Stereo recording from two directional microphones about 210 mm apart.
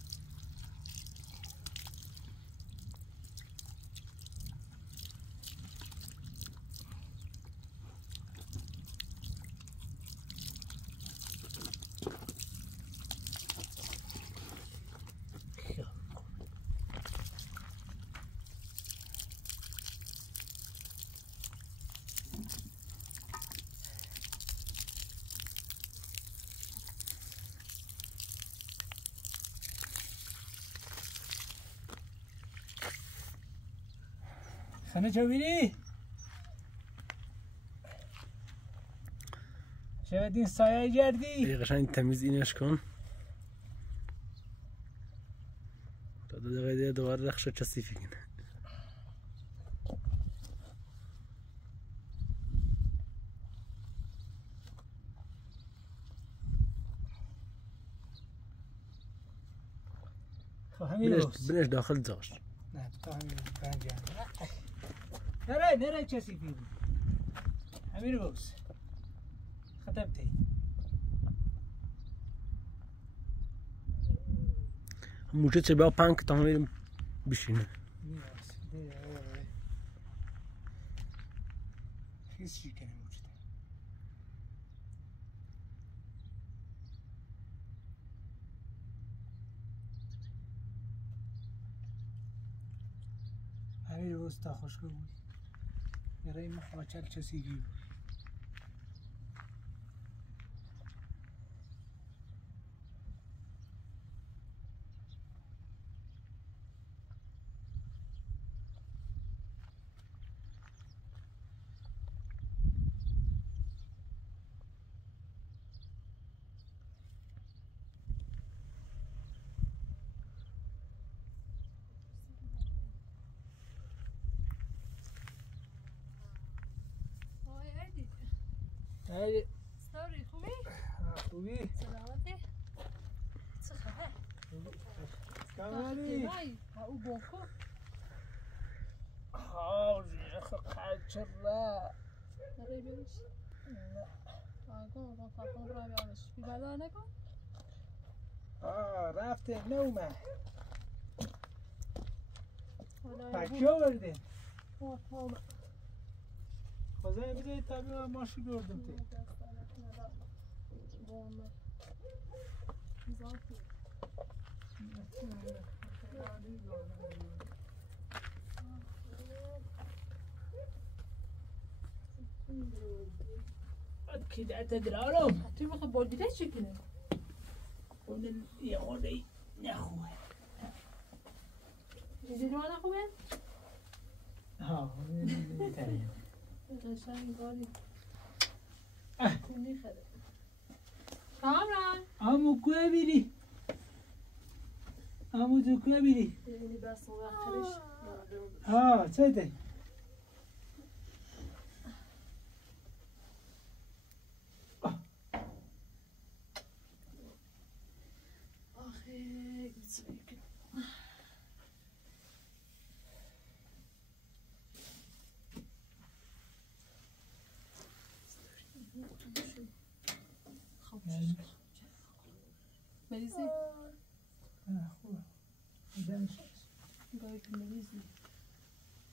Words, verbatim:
Sana çeviri. شاید این سایه گردی قشنگ تمیز اینش کن تا دو دقیقه دیگه دوباره رخش کثیفی کن. بنش داخل زاش نه تا همین پنجه نره نره کثیفی بود همین رو بوس ختمتی موشه چه بیا پنک تا همین بشینه خیز چی کنه موشه همین رو بوس تا خوشگو بود یاره این مخواچل چسیگی بود هاي ستوري خوبي خوبي سلامتي چه خبر کاملی ها او بوکو ها زیخ قچر لا نری بیش نه آگاه با فاکم را بیارش بی بالا نکن آه رفته نومه پکیو بردین خدا میده تابی و ماشی بردم تی كده تدرالهم تبغى بودي شكله ونن ياخذي ناخوه يزيدوا انا خوين ها ثاني قشنگ گاری میخره کامران امو کوه بیری امو تو کوه بیری یعنی بس وقتش ها چه ده آخه گیت مریضی؟ نه خوبه. دیدنش. گاهی که مریضی.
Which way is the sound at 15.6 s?
5° left (ahead or behind).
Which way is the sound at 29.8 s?
10° left (ahead or behind).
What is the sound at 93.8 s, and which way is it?
Vehicle, 15° left (ahead or behind).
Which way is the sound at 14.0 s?
20° left (ahead or behind).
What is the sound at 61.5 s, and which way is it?
Speech, 10° left (ahead or behind).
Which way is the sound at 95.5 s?
10° left (ahead or behind).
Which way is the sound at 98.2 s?
5° left (ahead or behind).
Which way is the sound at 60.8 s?
5° right (ahead or behind).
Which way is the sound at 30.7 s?
10° right (ahead or behind).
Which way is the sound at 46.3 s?
10° left (ahead or behind).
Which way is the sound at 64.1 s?
Centre (ahead or behind).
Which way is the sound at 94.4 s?
15° left (ahead or behind).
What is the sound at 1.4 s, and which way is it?
Drip, 10° left (ahead or behind).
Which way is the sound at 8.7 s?
10° left (ahead or behind).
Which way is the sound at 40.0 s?
Centre (ahead or behind).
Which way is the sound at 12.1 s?
15° left (ahead or behind).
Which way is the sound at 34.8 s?
15° left (ahead or behind).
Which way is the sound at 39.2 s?
5° left (ahead or behind).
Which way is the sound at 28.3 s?
25° left (ahead or behind).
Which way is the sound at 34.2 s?
Centre (ahead or behind).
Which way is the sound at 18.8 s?
20° left (ahead or behind).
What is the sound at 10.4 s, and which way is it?
Water, 5° left (ahead or behind).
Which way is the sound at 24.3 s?
25° left (ahead or behind).